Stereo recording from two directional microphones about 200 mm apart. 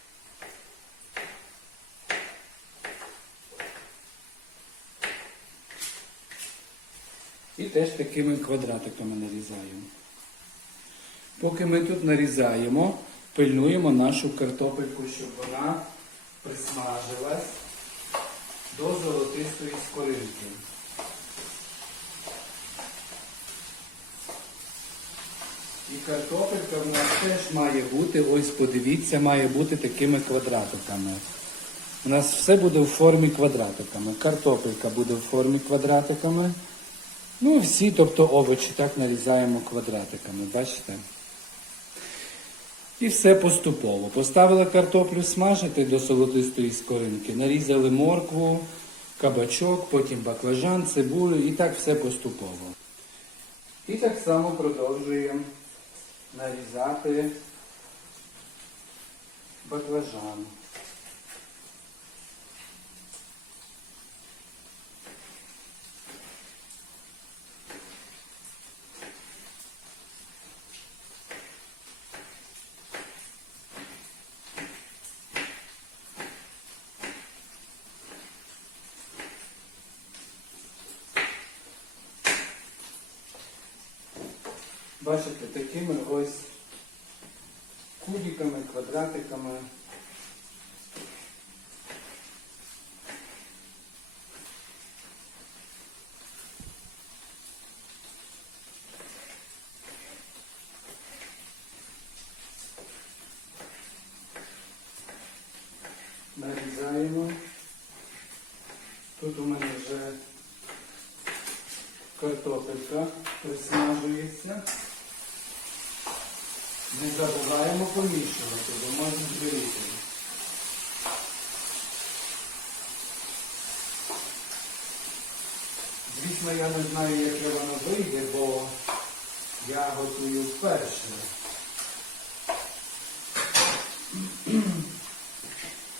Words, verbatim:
І теж такими квадратиками нарізаємо. Поки ми тут нарізаємо, пильнуємо нашу картопельку, щоб вона присмажилась до золотистої скоринки. І картопелька в нас теж має бути, ось подивіться, має бути такими квадратиками. У нас все буде в формі квадратиками. Картопелька буде в формі квадратиками. Ну, всі, тобто овочі, так нарізаємо квадратиками, бачите? І все поступово. Поставили картоплю смажити до золотистої скоринки, нарізали моркву, кабачок, потім баклажан, цибулю і так все поступово. І так само продовжуємо нарізати баклажан. Бачите, такими ось кубиками, квадратиками. Нарізаємо. Тут у мене вже картопелька присмажується. Не забуваємо помішувати, бо можна згоріти. Звісно, я не знаю, яке воно вийде, бо я готую вперше.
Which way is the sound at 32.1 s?
35° right (ahead or behind).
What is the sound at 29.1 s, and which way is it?
Speech, 35° right (ahead or behind).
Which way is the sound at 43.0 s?
40° right (ahead or behind).